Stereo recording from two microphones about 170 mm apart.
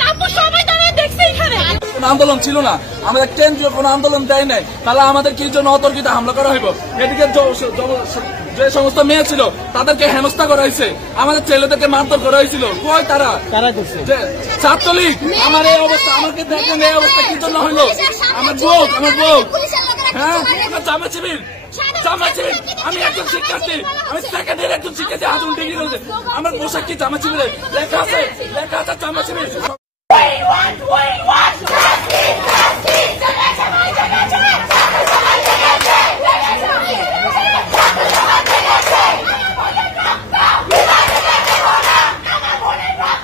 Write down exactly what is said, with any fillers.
আন্দোলন ছিল না, আমাদের কেন্দ্রীয় কোন আন্দোলন দেয় নাই, তাহলে আমাদের কি জন্য অতর্কিত হামলা করা হইব? এদিকে যে সমস্ত মেয়ে ছিল তাদেরকে হেনস্থা করা হয়েছে, আমাদের ছেলেদেরকে মারধর করা হয়েছিল। কই তারা? ছাত্রলীগ। আমার এই অবস্থা, আমাকে দেখেন এই অবস্থা কি জন্য হইলো? আমার বুক, আমার বুক। হ্যাঁ, জামা শিবির, জামা শিবির। আমি একজন শিক্ষার্থী, আমি সেকেন্ড ইয়ার একজন শিক্ষার্থী, হাজুন ডিগ্রি রয়েছে। আমার পোশাক কি জামা শিবিরে লেখা আছে? লেখা আছে জামা শিবির।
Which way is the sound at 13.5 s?
40° left (ahead or behind).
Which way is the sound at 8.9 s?
Centre (ahead or behind).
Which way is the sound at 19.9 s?
25° left (ahead or behind).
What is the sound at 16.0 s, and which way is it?
Speech, 25° left (ahead or behind).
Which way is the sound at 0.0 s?
5° left (ahead or behind).